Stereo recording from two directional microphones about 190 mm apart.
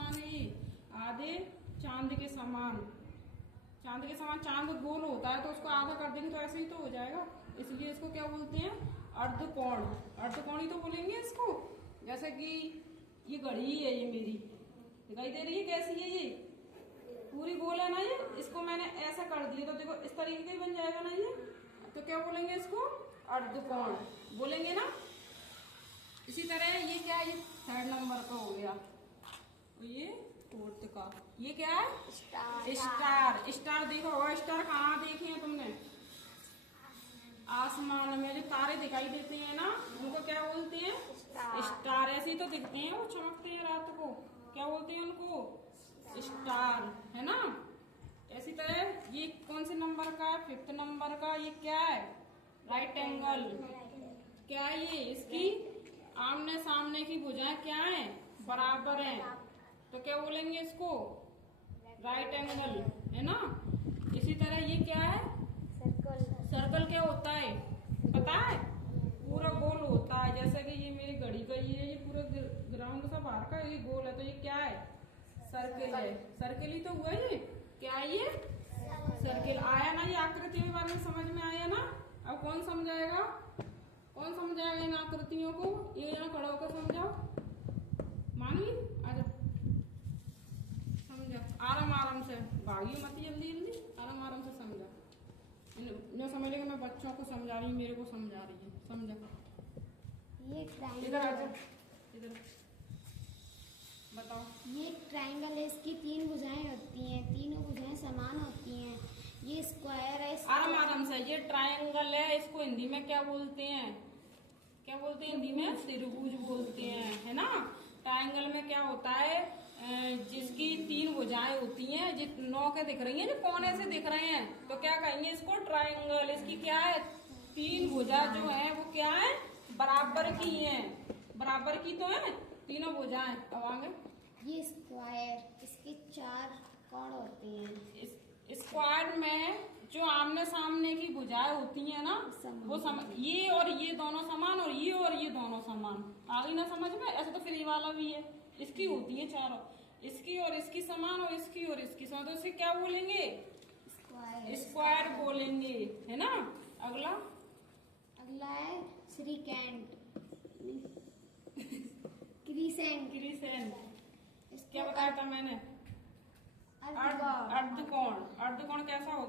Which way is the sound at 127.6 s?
35° right (ahead or behind).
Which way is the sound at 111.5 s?
30° right (ahead or behind).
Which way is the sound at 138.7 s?
35° right (ahead or behind).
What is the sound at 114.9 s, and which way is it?
A woman's voice, 30° right (ahead or behind).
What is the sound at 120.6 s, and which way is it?
A woman's voice, 25° right (ahead or behind).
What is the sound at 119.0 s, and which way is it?
A woman's voice, 30° right (ahead or behind).